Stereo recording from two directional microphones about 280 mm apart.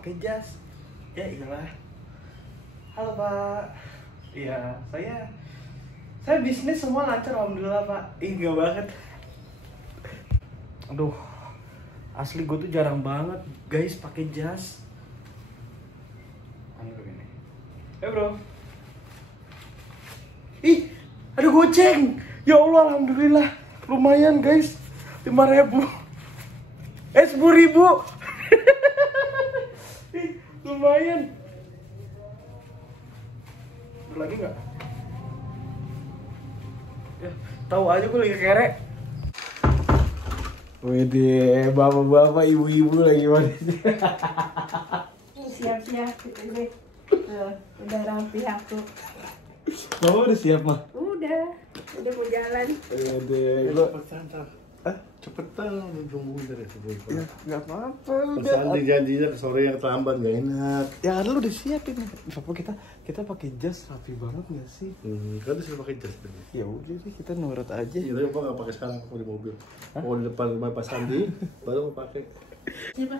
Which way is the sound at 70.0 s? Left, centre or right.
Centre.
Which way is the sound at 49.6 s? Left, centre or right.
Left.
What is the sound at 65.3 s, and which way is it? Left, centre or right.
Speech, centre.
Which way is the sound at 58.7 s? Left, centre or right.
Right.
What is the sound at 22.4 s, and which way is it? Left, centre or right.
Speech, centre.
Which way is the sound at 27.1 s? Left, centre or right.
Centre.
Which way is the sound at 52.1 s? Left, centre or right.
Right.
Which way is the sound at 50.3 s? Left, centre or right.
Left.